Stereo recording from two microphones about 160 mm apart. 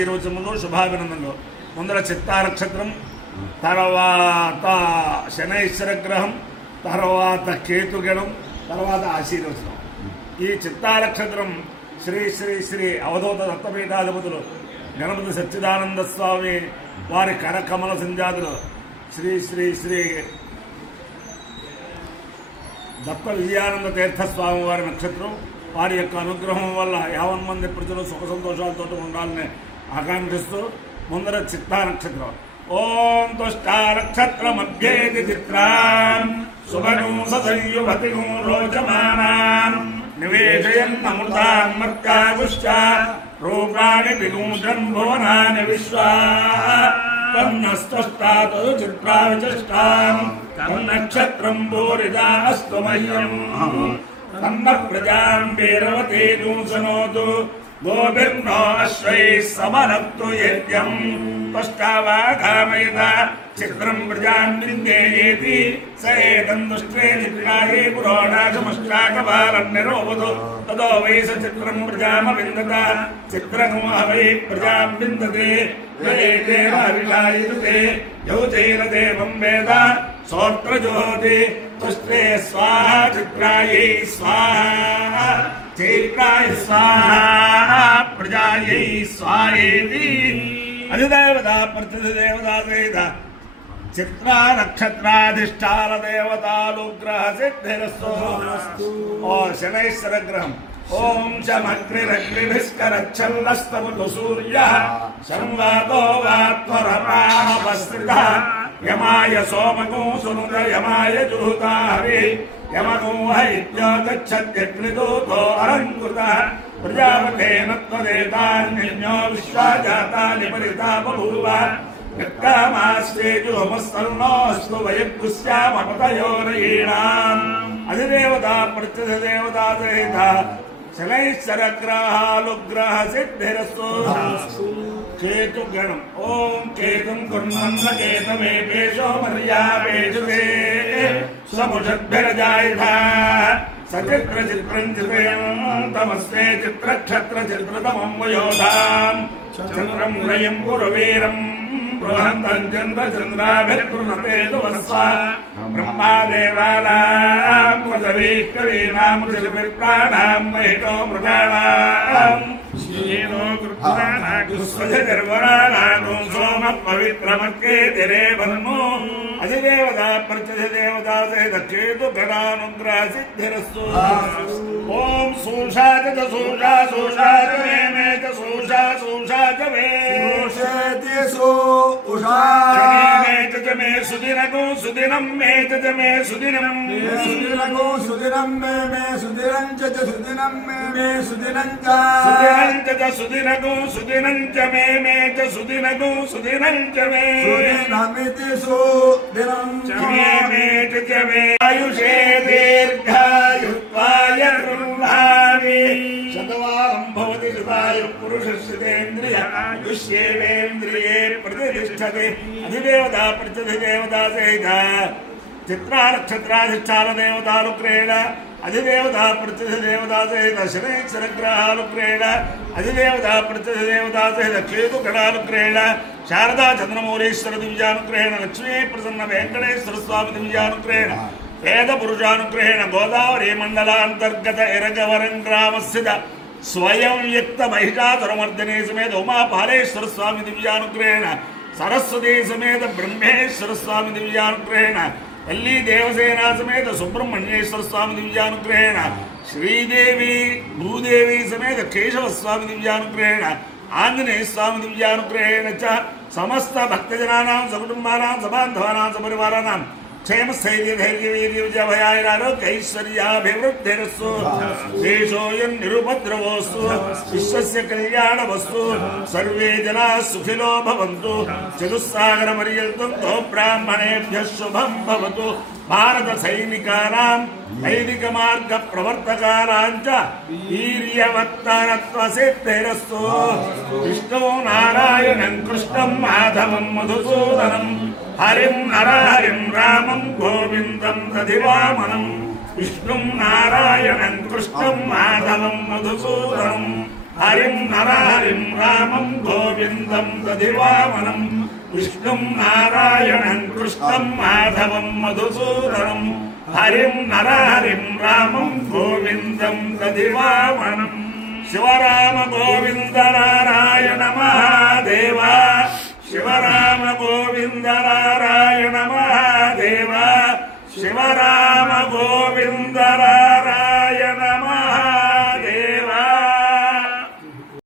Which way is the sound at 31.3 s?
10° left (ahead or behind).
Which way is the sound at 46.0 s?
40° left (ahead or behind).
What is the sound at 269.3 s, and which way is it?
A man's voice, 15° left (ahead or behind).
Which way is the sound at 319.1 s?
15° left (ahead or behind).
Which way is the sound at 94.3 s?
25° left (ahead or behind).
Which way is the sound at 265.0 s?
10° left (ahead or behind).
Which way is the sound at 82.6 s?
45° right (ahead or behind).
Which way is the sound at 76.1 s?
30° left (ahead or behind).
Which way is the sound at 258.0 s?
15° left (ahead or behind).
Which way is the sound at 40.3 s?
15° right (ahead or behind).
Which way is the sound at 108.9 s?
10° left (ahead or behind).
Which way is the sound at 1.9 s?
5° left (ahead or behind).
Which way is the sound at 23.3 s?
10° left (ahead or behind).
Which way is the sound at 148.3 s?
10° left (ahead or behind).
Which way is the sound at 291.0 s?
15° left (ahead or behind).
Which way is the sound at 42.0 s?
15° left (ahead or behind).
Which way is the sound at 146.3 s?
10° left (ahead or behind).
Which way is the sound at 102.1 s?
Centre (ahead or behind).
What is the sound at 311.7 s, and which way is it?
Chant, 15° left (ahead or behind).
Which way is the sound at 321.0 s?
15° left (ahead or behind).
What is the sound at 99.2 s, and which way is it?
Mantra, 15° left (ahead or behind).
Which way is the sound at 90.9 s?
15° left (ahead or behind).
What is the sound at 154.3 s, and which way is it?
Mantra, 10° left (ahead or behind).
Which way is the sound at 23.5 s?
10° left (ahead or behind).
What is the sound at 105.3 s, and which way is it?
Mantra, 35° left (ahead or behind).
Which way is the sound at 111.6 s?
10° left (ahead or behind).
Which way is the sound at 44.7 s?
10° left (ahead or behind).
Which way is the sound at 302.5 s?
30° left (ahead or behind).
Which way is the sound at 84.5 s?
45° right (ahead or behind).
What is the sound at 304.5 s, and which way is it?
Mantra, 5° left (ahead or behind).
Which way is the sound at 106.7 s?
25° left (ahead or behind).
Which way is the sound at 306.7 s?
5° left (ahead or behind).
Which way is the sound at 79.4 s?
10° left (ahead or behind).